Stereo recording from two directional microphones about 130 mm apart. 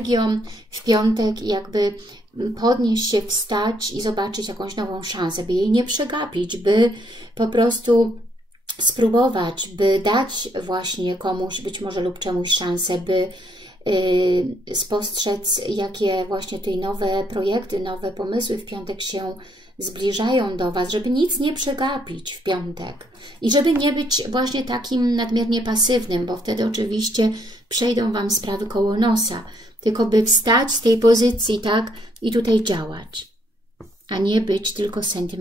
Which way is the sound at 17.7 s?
30° right (ahead or behind).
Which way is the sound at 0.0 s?
35° right (ahead or behind).